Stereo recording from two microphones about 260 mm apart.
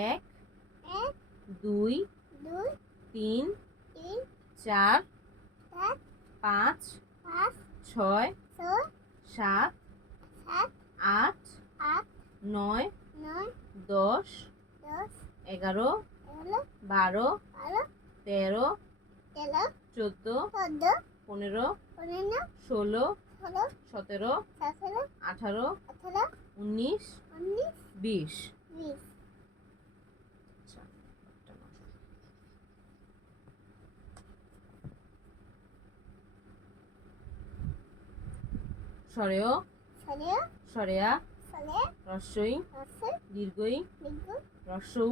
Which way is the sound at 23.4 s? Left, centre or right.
Centre.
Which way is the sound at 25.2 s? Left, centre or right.
Right.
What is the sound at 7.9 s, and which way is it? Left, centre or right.
A woman's voice, right.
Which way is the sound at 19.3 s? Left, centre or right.
Centre.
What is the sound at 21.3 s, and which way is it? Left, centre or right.
A woman's voice, right.